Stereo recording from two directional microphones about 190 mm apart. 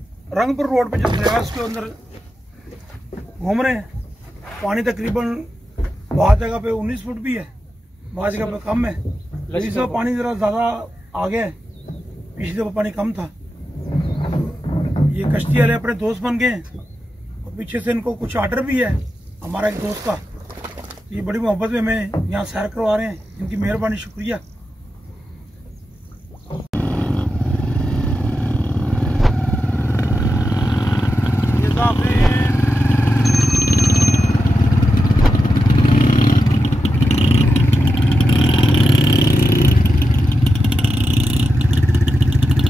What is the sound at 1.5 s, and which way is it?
Speech, 20° right (ahead or behind).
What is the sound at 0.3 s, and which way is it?
Speech, centre (ahead or behind).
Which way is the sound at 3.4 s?
Centre (ahead or behind).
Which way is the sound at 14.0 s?
25° left (ahead or behind).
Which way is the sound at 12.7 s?
5° right (ahead or behind).